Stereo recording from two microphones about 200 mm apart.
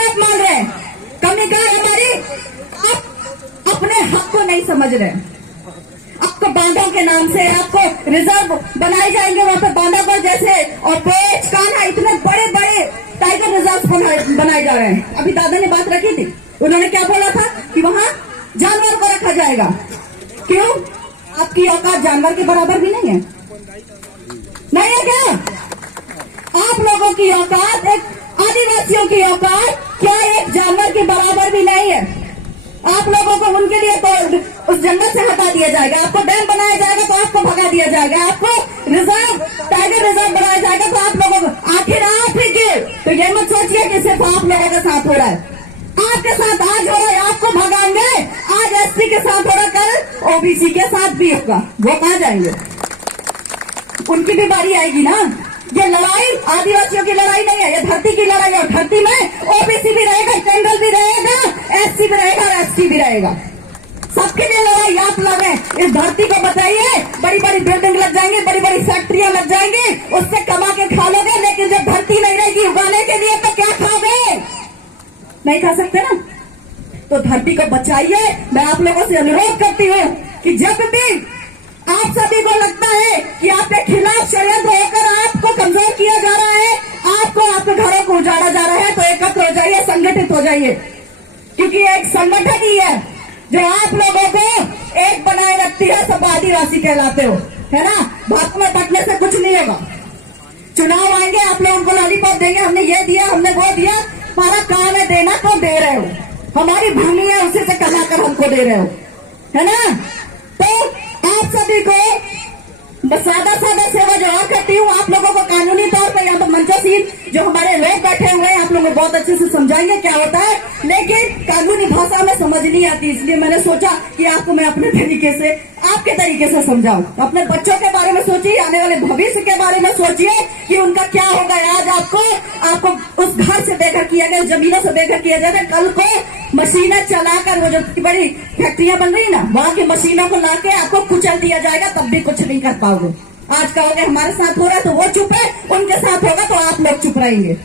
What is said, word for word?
मान रहे हैं, कमी क्या है हमारी? आप अपने हक को नहीं समझ रहे। आपको बांधों के नाम से आपको रिजर्व बनाए जाएंगे, वहां पे बांधवगढ़ जैसे और पेच कान्हा इतने बड़े बड़े टाइगर रिजर्व बनाए जा रहे हैं। अभी दादा ने बात रखी थी, उन्होंने क्या बोला था कि वहां जानवर को रखा जाएगा। क्यों? आपकी औकात जानवर के बराबर भी नहीं है, नहीं है क्या? आप लोगों की औकात, एक आदिवासियों की औकात क्या एक जानवर के बराबर भी नहीं है। आप लोगों को उनके लिए तो उस जंगल से हटा दिया जाएगा, आपको डैम बनाया जाएगा तो आपको भगा दिया जाएगा, आपको रिजर्व टाइगर रिजर्व बनाया जाएगा तो आप लोगों को आखिर आप ही के। तो ये मत सोचिए कि सिर्फ आप लोगों के साथ हो रहा है, आपके साथ आज हो रहा है, आपको भगाएंगे। आज एससी के साथ हो रहा, कल ओबीसी के साथ भी होगा। वो कहां जाएंगे? उनकी भी बारी आएगी ना। ये लड़ाई आदिवासियों की लड़ाई नहीं है, ये धरती की लड़ाई है। और धरती में ओबीसी भी रहेगा, जनरल भी रहेगा, एससी भी रहेगा और एसटी भी रहेगा। सबके लिए लड़ाई आप लड़े। इस धरती को बचाइए। बड़ी बड़ी बिल्डिंग लग जाएंगी, बड़ी बड़ी फैक्ट्रियां लग जाएंगी, उससे कमा के खा लोगे, लेकिन जब धरती नहीं रहेगी उगाने के लिए तो क्या खाओगे? नहीं खा सकते ना। तो धरती को बचाइए। मैं आप लोगों से अनुरोध करती हूँ कि जब भी आप सभी को लगता है कि आपके खिलाफ षड्यंत्र होकर आपको कमजोर किया जा रहा है, आपको आपके घरों को उजाड़ा जा रहा है, तो एकत्र हो जाइए, संगठित हो जाइए। क्योंकि एक संगठन ही है जो आप लोगों को एक बनाए रखती है। सब आदिवासी कहलाते हो, है ना। भाग में बटने से कुछ नहीं होगा। चुनाव आएंगे, आप लोगों को लॉलीपॉप देंगे, हमने ये दिया, हमने वो दिया। हमारा काम है देना, तो दे रहे हो। हमारी भूमि है, उसी से कमाकर हमको दे रहे हो, है ना। तो आप सभी को सादा सादा सेवा जो आप करती हूँ, आप लोगों को कानूनी तौर पर यहाँ पर मंचासीन जो हमारे लोग बैठे हुए हैं, आप लोग बहुत अच्छे से समझाएंगे क्या होता है, लेकिन कानूनी भाषा में समझ नहीं आती। इसलिए मैंने सोचा कि आपको मैं अपने तरीके से, आपके तरीके से समझाऊं। अपने बच्चों के बारे में सोचिए, आने वाले भविष्य के बारे में सोचिए कि उनका क्या होगा। आज आपको आपको उस घर से बेघर किया गया, जमीनों से बेघर किया जाएगा। कल को मशीनें चलाकर वो जो बड़ी फैक्ट्रियां बन रही ना, वहां की मशीनों को लाके आपको कुचल दिया जाएगा, तब भी कुछ नहीं कर पाओगे। आज कहोगे हमारे साथ हो रहा है तो वो चुप है, उनके साथ होगा तो आप लोग चुप रहेंगे।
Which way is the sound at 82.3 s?
60° right (ahead or behind).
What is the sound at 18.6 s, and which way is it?
A woman's voice, 60° right (ahead or behind).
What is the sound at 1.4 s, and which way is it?
Music, 60° right (ahead or behind).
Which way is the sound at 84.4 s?
60° right (ahead or behind).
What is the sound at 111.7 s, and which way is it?
Speech, 60° right (ahead or behind).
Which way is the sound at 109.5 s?
60° right (ahead or behind).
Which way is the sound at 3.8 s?
60° right (ahead or behind).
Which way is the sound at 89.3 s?
55° right (ahead or behind).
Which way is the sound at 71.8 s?
60° right (ahead or behind).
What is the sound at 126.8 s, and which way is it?
A woman's voice, 60° right (ahead or behind).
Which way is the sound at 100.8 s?
60° right (ahead or behind).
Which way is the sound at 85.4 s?
60° right (ahead or behind).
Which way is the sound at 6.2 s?
55° right (ahead or behind).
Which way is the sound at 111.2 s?
65° right (ahead or behind).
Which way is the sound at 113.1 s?
60° right (ahead or behind).